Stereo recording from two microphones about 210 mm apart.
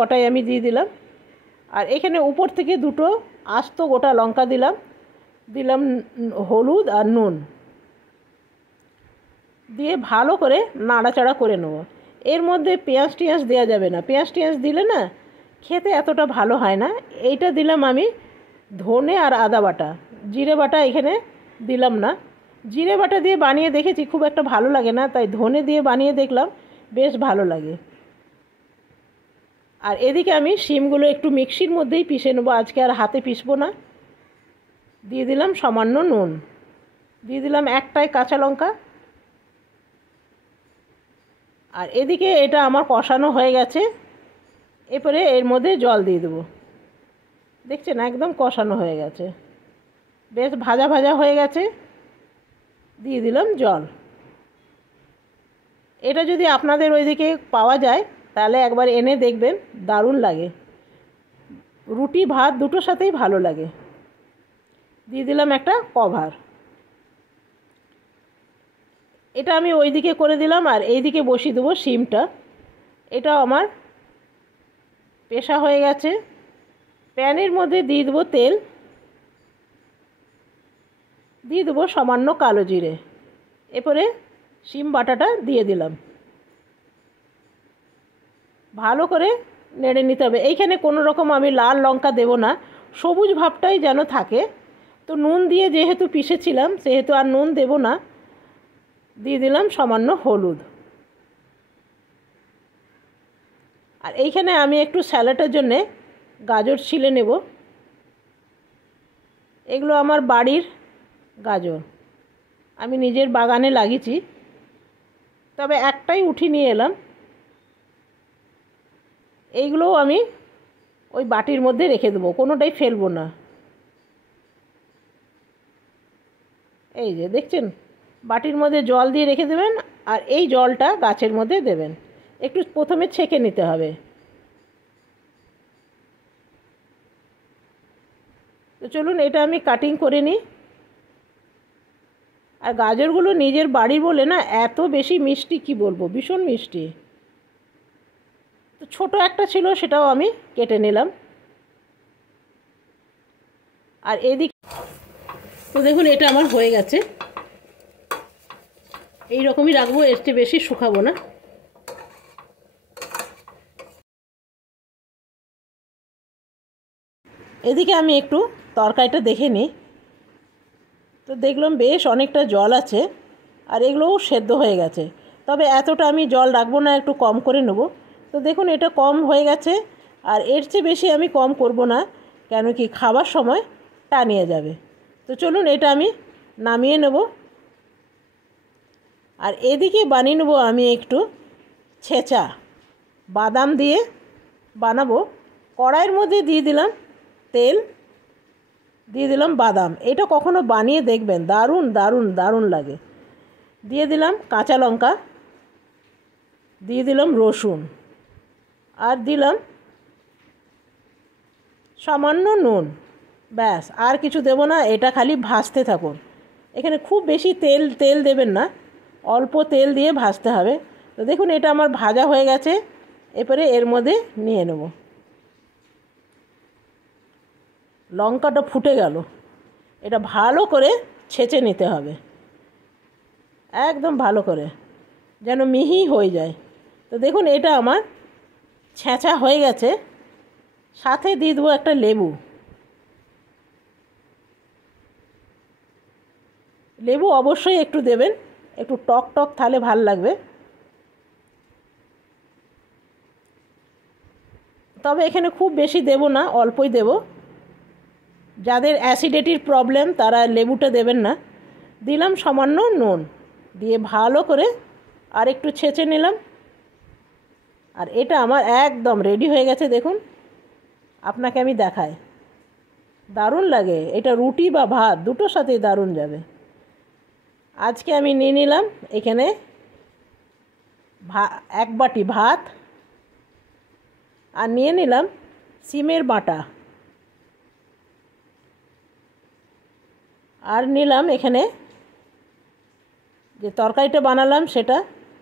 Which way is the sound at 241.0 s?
10° right (ahead or behind).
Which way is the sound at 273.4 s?
10° right (ahead or behind).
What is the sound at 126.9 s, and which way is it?
Speech, 10° right (ahead or behind).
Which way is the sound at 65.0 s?
10° right (ahead or behind).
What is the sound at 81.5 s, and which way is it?
A woman's voice, 5° right (ahead or behind).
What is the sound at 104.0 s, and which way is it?
A woman's voice, 10° right (ahead or behind).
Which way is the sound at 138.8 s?
10° right (ahead or behind).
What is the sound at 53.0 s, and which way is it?
A woman's voice, 10° right (ahead or behind).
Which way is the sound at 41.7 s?
10° right (ahead or behind).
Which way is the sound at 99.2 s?
10° right (ahead or behind).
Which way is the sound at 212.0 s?
10° right (ahead or behind).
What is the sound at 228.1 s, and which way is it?
A woman's voice, 10° right (ahead or behind).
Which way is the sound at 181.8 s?
15° right (ahead or behind).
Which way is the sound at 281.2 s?
10° right (ahead or behind).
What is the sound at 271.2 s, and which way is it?
A woman's voice, 10° right (ahead or behind).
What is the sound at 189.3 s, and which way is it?
A woman's voice, 15° right (ahead or behind).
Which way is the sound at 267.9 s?
10° right (ahead or behind).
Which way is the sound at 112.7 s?
10° right (ahead or behind).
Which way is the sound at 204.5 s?
10° right (ahead or behind).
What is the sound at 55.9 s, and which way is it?
A woman's voice, 10° right (ahead or behind).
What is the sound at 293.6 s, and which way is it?
A woman's voice, 10° right (ahead or behind).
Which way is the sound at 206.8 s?
10° right (ahead or behind).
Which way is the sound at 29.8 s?
10° right (ahead or behind).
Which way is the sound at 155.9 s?
45° left (ahead or behind).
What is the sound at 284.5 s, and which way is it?
A woman's voice, 10° right (ahead or behind).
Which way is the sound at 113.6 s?
10° right (ahead or behind).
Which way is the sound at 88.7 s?
10° right (ahead or behind).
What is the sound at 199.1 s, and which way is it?
A woman's voice, 15° right (ahead or behind).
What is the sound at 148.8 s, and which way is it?
A woman's voice, 10° right (ahead or behind).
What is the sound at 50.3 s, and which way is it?
A woman's voice, 10° right (ahead or behind).